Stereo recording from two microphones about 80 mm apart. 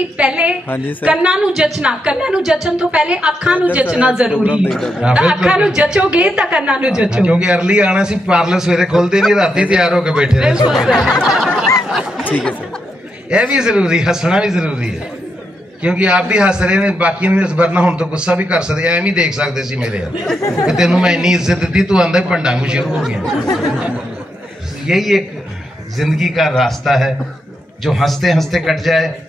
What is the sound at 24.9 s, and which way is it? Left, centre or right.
A man's voice, centre.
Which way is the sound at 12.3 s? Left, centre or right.
Centre.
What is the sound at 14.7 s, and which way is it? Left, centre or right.
A man's voice, centre.